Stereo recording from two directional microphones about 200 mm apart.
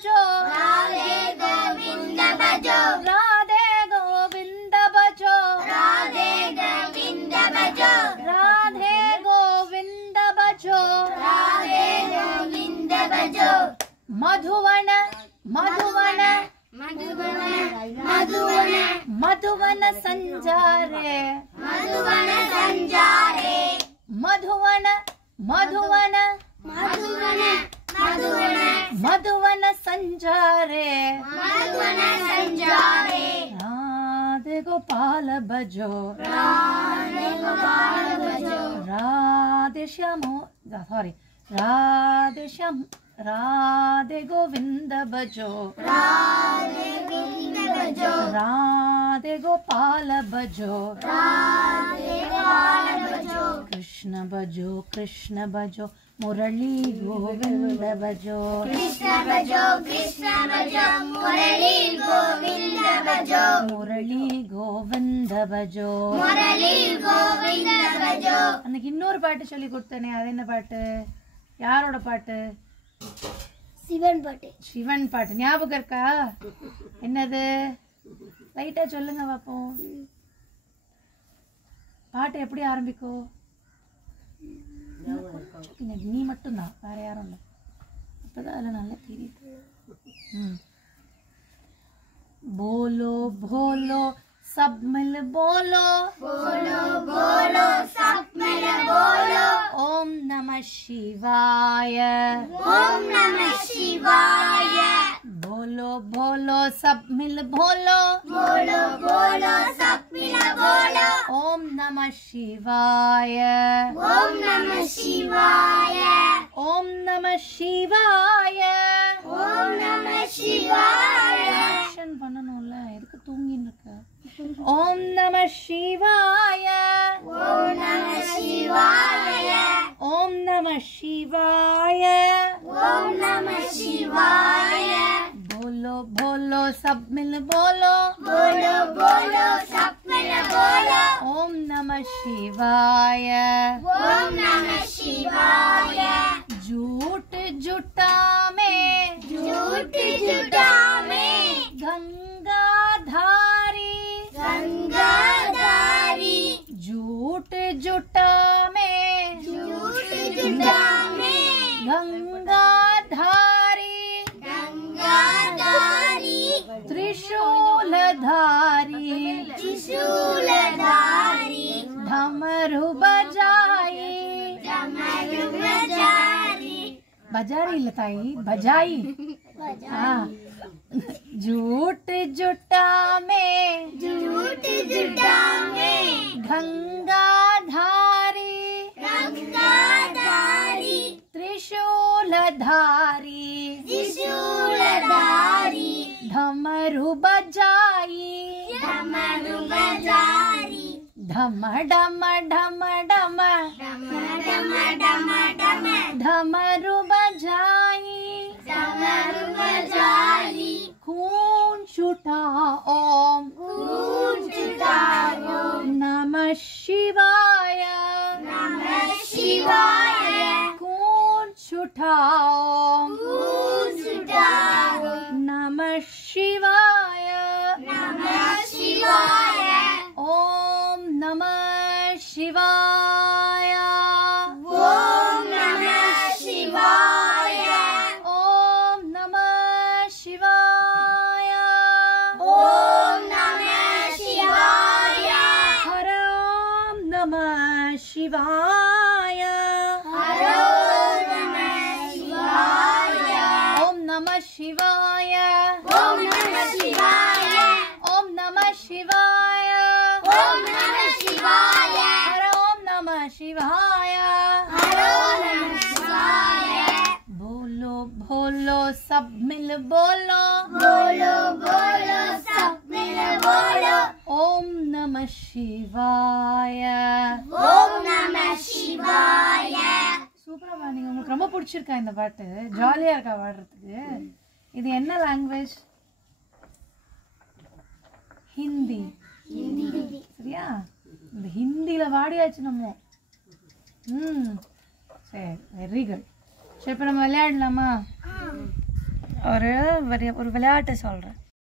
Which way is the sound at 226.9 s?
50° right (ahead or behind).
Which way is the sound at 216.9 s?
55° right (ahead or behind).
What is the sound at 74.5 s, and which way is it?
A woman's voice, 50° right (ahead or behind).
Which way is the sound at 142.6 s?
55° right (ahead or behind).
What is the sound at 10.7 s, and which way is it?
Child singing, 45° right (ahead or behind).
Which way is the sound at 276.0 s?
50° right (ahead or behind).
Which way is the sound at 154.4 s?
10° right (ahead or behind).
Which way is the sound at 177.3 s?
55° right (ahead or behind).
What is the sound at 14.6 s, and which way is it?
Child singing, 50° right (ahead or behind).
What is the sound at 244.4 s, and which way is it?
Child singing, 10° right (ahead or behind).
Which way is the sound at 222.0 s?
50° right (ahead or behind).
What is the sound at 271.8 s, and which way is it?
Child singing, 10° right (ahead or behind).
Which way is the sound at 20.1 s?
50° right (ahead or behind).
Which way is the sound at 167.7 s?
55° right (ahead or behind).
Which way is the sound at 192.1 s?
50° right (ahead or behind).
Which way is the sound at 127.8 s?
5° right (ahead or behind).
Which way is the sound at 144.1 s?
10° right (ahead or behind).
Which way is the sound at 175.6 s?
5° right (ahead or behind).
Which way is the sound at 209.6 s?
10° right (ahead or behind).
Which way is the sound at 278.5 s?
10° right (ahead or behind).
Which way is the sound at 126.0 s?
55° right (ahead or behind).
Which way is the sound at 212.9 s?
50° right (ahead or behind).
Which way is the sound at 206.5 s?
50° right (ahead or behind).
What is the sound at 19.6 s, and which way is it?
Music, 50° right (ahead or behind).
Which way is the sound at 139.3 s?
10° right (ahead or behind).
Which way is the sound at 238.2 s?
50° right (ahead or behind).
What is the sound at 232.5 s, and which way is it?
Music, 50° right (ahead or behind).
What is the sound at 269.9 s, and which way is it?
Female singing, 45° right (ahead or behind).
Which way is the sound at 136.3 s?
55° right (ahead or behind).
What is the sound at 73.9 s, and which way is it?
A child's voice, 20° right (ahead or behind).